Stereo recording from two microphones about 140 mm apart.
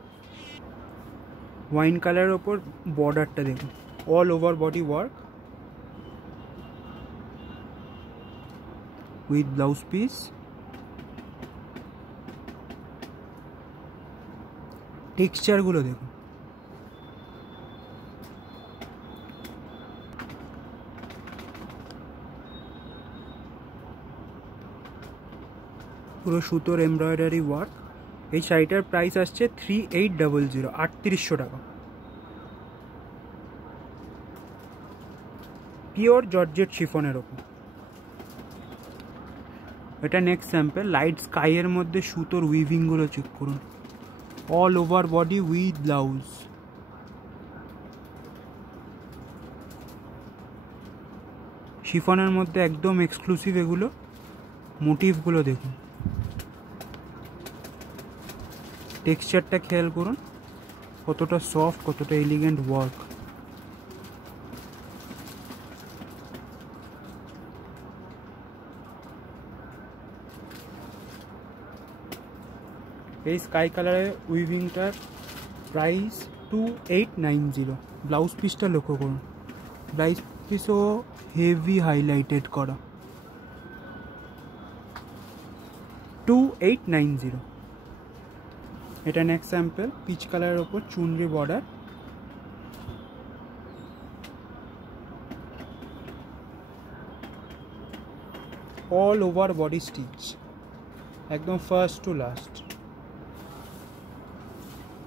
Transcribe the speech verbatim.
Wine কালারের ওপর বর্ডারটা দেখুন, all over body work with blouse piece. টেক্সচারগুলো দেখুন, পুরো সুতোর এমব্রয়ডারি ওয়ার্ক। এই শাড়িটার প্রাইস আসছে থ্রি এইট ডাবল জিরো, আটত্রিশশো টাকা। পিওর জর্জেট শিফনের ওপর। এটা নেক্সট স্যাম্পল, লাইট স্কাইয়ের মধ্যে সুতোর উইভিংগুলো চেক করুন, all over body with blouse. শিফনের মধ্যে একদম এক্সক্লুসিভ এগুলো। মোটিভগুলো দেখুন, টেক্সচারটা খেয়াল করুন, কতটা সফট, কতটা এলিগেন্ট ওয়ার্ক। এই স্কাই কালারের উইভিংটার price two eight nine zero. Blouse পিসটা লক্ষ্য করুন, ব্লাউজ পিসও হেভি হাইলাইটেড করা, টু এইট নাইন জিরো। এটা নেক্সট স্যাম্পল, পিচ কালারের ওপর চুনরি border. All over body stitch, একদম ফার্স্ট টু লাস্ট।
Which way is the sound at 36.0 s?
15° right (ahead or behind).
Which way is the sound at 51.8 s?
15° right (ahead or behind).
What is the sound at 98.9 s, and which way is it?
Speech, 25° right (ahead or behind).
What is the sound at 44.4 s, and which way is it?
Speech, 30° right (ahead or behind).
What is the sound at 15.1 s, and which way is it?
Speech, 20° right (ahead or behind).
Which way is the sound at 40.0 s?
10° right (ahead or behind).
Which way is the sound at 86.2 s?
15° right (ahead or behind).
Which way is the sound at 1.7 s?
10° right (ahead or behind).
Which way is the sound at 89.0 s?
20° right (ahead or behind).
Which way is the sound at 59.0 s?
20° right (ahead or behind).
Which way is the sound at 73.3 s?
15° right (ahead or behind).